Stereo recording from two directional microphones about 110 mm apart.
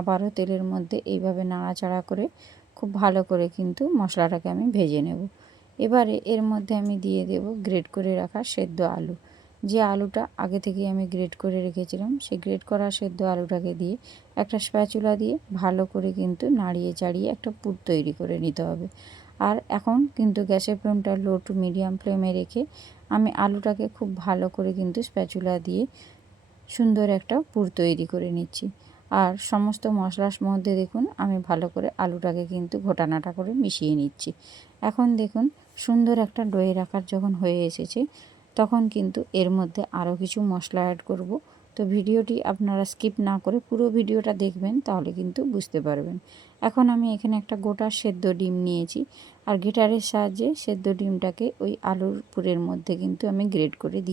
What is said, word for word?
আবারও তেলের মধ্যে এইভাবে নাড়াচাড়া করে খুব ভালো করে কিন্তু মশলাটাকে আমি ভেজে নেব। এবারে এর মধ্যে আমি দিয়ে দেব গ্রেট করে রাখা সেদ্ধ আলু। যে আলুটা আগে থেকেই আমি গ্রেট করে রেখেছিলাম সেই গ্রেট করা সেদ্ধ আলুটাকে দিয়ে একটা স্প্যাচুলা দিয়ে ভালো করে কিন্তু নাড়িয়ে চাড়িয়ে একটা পুর তৈরি করে নিতে হবে। আর এখন কিন্তু গ্যাসের ফ্লেমটা লো টু মিডিয়াম ফ্লেমে রেখে আমি আলুটাকে খুব ভালো করে কিন্তু স্প্যাচুলা দিয়ে সুন্দর একটা পুর তৈরি করে নিচ্ছি। আর সমস্ত মশলার মধ্যে দেখুন আমি ভালো করে আলুটাকে কিন্তু ঘোটানাটা করে মিশিয়ে নিচ্ছি। এখন দেখুন সুন্দর একটা ডোয়ের আকার যখন হয়ে এসেছে তখন কিন্তু এর মধ্যে আরও কিছু মশলা অ্যাড করব। তো ভিডিওটি আপনারা স্কিপ না করে পুরো ভিডিওটা দেখবেন, তাহলে কিন্তু বুঝতে পারবেন। এখন আমি এখানে একটা গোটা সেদ্ধ ডিম নিয়েছি আর গ্রেটারের সাহায্যে সেদ্ধ ডিমটাকে ওই আলুর পুরের মধ্যে কিন্তু আমি গ্রেট করে দিই।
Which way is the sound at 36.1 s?
30° right (ahead or behind).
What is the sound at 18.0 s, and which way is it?
A woman's voice, 35° right (ahead or behind).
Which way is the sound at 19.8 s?
30° right (ahead or behind).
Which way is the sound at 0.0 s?
35° right (ahead or behind).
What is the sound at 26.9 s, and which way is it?
A woman's voice, 35° right (ahead or behind).